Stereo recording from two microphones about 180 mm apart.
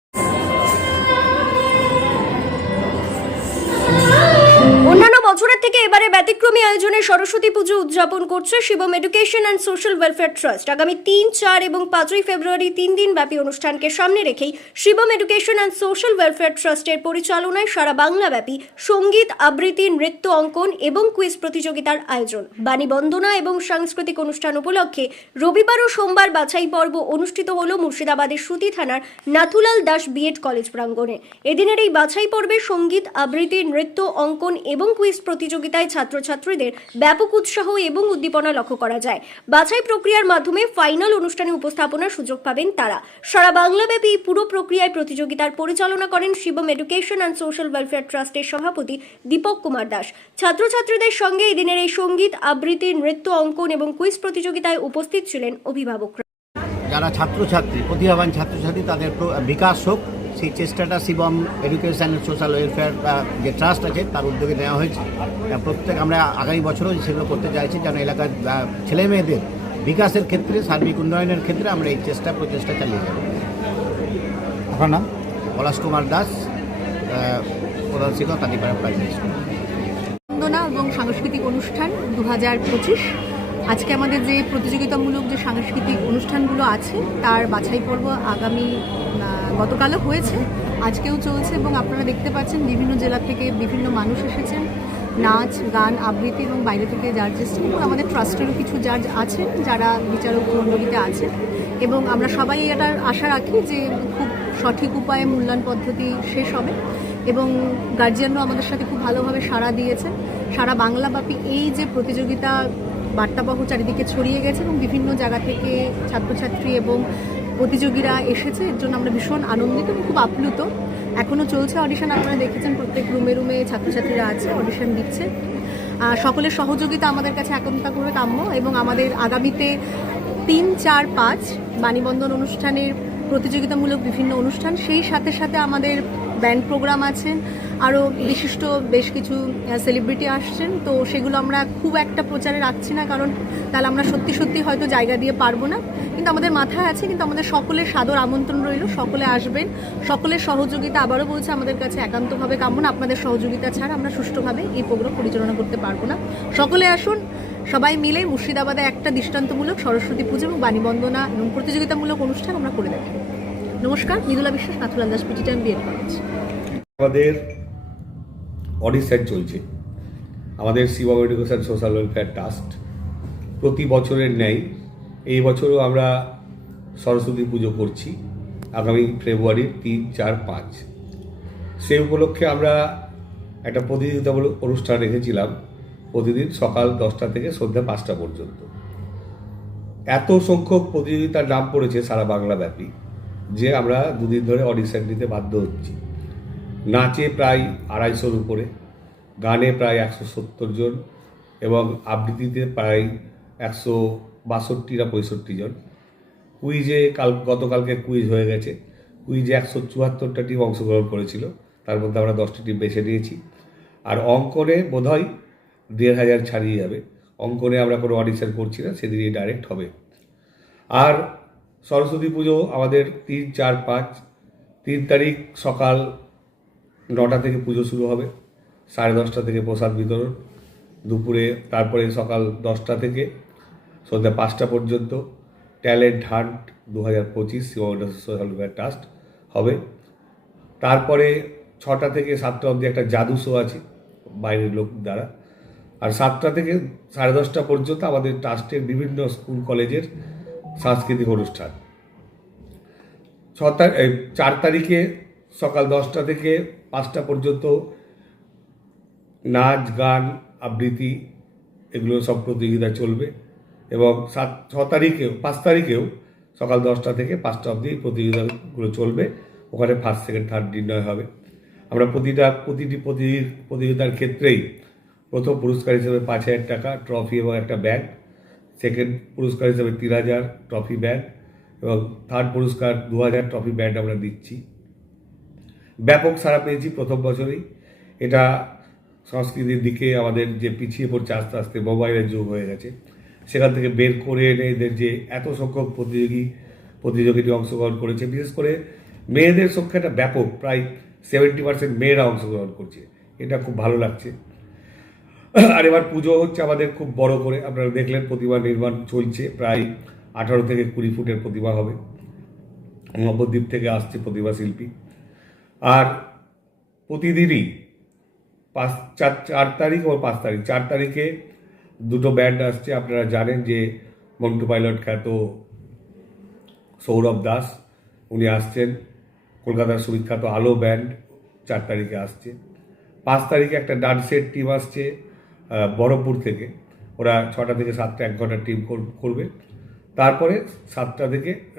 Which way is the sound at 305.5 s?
5° right (ahead or behind).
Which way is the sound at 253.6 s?
5° right (ahead or behind).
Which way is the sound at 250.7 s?
5° right (ahead or behind).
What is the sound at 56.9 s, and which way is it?
Speech, 15° right (ahead or behind).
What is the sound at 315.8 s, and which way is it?
A man's voice, 10° right (ahead or behind).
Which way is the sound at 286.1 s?
10° right (ahead or behind).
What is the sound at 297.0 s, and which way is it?
A man's voice, 10° right (ahead or behind).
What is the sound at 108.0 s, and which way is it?
A woman's voice, 15° right (ahead or behind).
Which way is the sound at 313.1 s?
5° right (ahead or behind).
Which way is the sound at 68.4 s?
20° right (ahead or behind).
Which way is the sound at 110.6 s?
15° right (ahead or behind).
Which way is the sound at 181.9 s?
5° right (ahead or behind).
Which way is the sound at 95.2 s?
15° right (ahead or behind).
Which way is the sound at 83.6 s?
15° right (ahead or behind).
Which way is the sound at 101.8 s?
15° right (ahead or behind).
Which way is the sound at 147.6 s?
15° right (ahead or behind).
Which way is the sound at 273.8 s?
10° right (ahead or behind).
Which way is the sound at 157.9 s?
15° right (ahead or behind).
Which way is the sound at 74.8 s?
40° right (ahead or behind).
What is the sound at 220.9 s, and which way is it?
Speech, 5° right (ahead or behind).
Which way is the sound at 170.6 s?
5° right (ahead or behind).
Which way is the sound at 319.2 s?
5° right (ahead or behind).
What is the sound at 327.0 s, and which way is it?
A man's voice, 5° right (ahead or behind).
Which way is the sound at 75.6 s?
20° right (ahead or behind).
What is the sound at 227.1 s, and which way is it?
Speech, 10° right (ahead or behind).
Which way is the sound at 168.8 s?
5° right (ahead or behind).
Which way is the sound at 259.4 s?
10° right (ahead or behind).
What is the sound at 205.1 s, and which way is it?
Speech, 5° right (ahead or behind).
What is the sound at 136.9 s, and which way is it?
A woman's voice, 20° right (ahead or behind).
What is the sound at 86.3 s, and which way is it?
A woman's voice, 20° right (ahead or behind).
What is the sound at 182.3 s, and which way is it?
Speech, 5° right (ahead or behind).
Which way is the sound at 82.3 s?
20° right (ahead or behind).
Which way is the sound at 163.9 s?
20° right (ahead or behind).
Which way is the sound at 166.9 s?
5° right (ahead or behind).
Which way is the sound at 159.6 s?
15° right (ahead or behind).